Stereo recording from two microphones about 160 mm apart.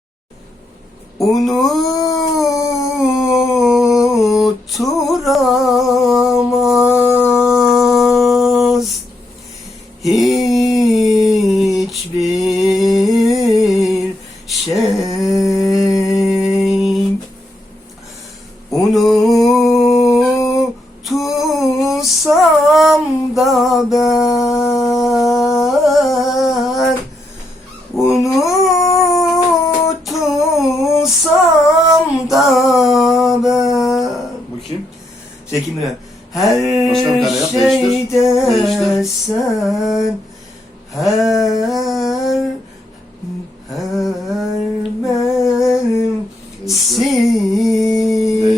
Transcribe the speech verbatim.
Unuturamaz hiçbir şey. Unutursam da ben, unutursam da ben. Bu kim? Zeki Müren. Her şeyde değiştir. Sen, her her mevsim.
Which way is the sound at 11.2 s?
Centre (ahead or behind).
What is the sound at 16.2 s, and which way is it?
Mantra, centre (ahead or behind).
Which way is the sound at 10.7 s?
25° left (ahead or behind).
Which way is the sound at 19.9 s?
20° left (ahead or behind).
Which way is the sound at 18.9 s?
Centre (ahead or behind).